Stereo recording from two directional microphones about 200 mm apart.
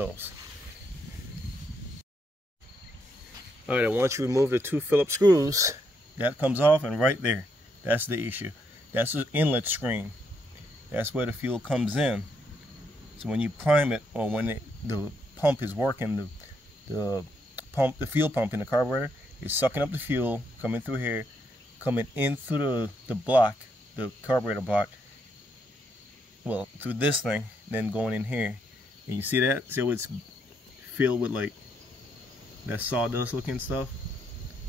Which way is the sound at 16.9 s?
20° left (ahead or behind).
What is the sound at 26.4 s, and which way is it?
Speech, 10° right (ahead or behind).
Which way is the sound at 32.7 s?
10° right (ahead or behind).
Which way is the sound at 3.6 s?
5° right (ahead or behind).